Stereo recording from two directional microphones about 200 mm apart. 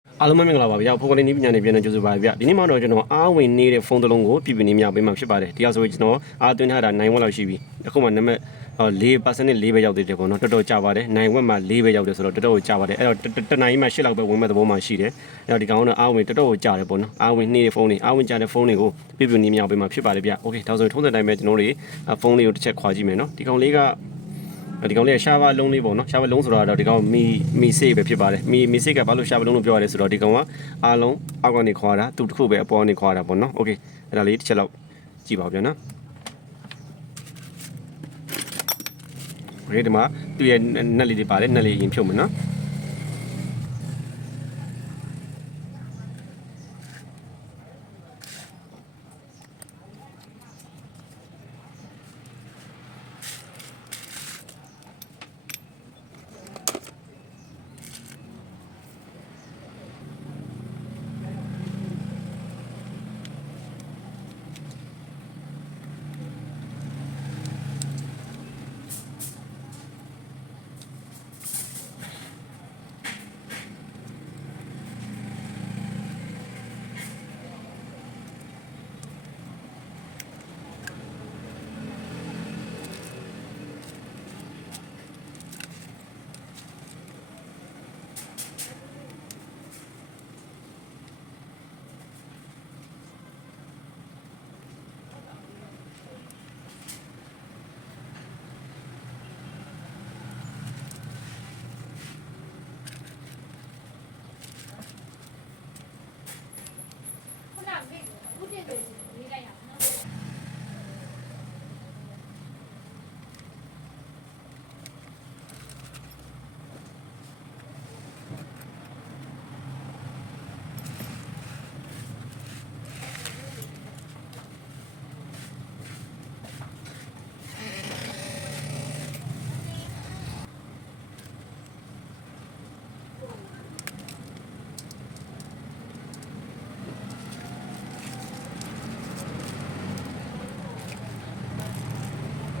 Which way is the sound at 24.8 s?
55° left (ahead or behind).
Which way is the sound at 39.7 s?
55° left (ahead or behind).